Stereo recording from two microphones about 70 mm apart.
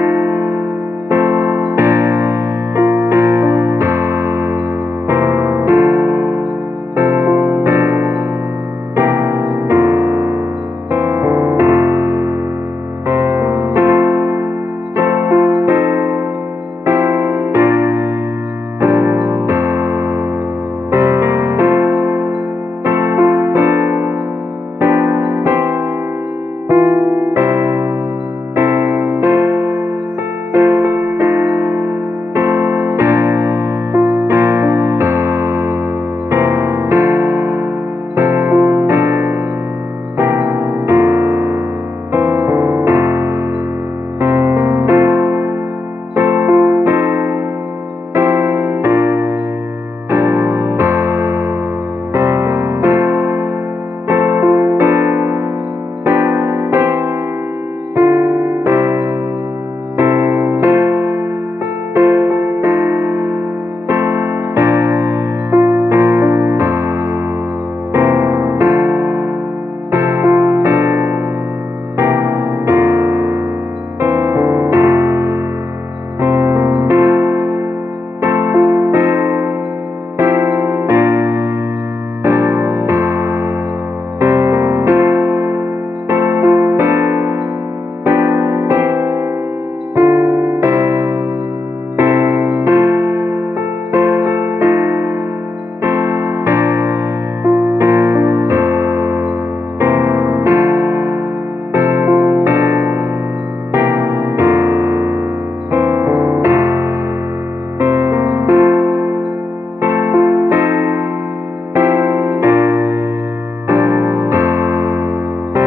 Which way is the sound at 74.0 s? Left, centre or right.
Right.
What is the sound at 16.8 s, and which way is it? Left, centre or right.
Electric piano, right.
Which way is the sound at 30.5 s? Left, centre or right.
Right.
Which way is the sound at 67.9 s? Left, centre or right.
Right.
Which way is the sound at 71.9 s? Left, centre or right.
Right.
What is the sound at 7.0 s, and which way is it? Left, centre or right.
Music, right.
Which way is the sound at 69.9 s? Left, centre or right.
Right.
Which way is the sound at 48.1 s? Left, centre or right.
Right.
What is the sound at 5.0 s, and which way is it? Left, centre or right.
Electric piano, right.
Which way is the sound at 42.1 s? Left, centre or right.
Right.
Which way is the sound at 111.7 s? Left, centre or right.
Right.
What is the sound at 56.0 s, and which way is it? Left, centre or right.
Electric piano, right.